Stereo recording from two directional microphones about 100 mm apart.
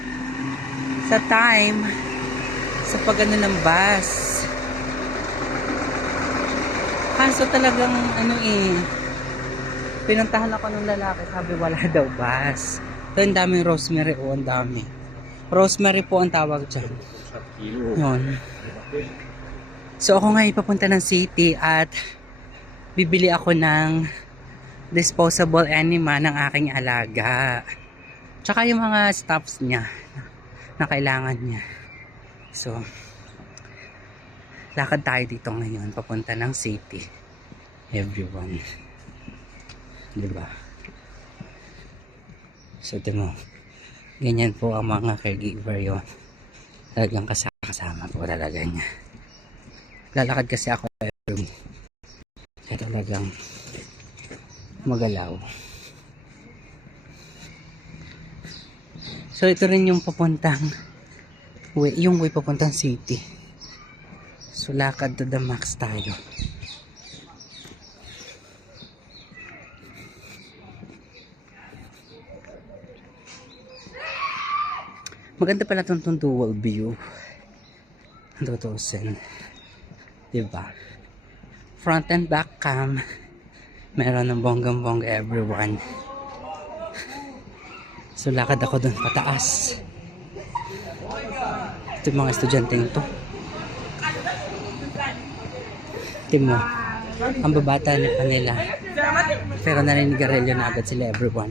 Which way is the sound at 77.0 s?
30° right (ahead or behind).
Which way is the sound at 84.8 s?
45° right (ahead or behind).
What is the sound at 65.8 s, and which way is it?
Speech, 50° right (ahead or behind).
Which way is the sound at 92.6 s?
50° right (ahead or behind).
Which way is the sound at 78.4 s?
45° right (ahead or behind).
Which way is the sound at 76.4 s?
30° right (ahead or behind).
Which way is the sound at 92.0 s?
70° right (ahead or behind).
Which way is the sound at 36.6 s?
40° right (ahead or behind).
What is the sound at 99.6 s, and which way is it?
Speech, 45° right (ahead or behind).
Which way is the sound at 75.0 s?
35° right (ahead or behind).